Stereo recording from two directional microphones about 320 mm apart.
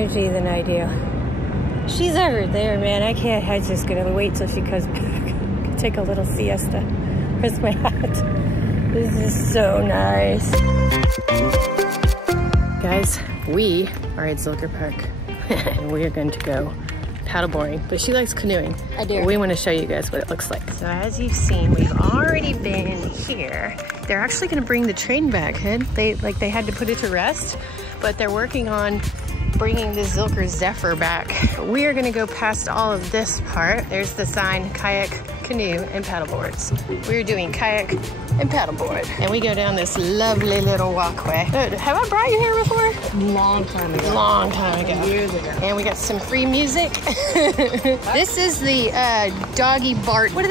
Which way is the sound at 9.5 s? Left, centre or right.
Centre.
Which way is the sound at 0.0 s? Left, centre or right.
Centre.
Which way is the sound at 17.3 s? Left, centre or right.
Centre.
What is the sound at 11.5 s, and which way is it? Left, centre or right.
Music, centre.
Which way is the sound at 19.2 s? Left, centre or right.
Centre.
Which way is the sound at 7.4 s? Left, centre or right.
Centre.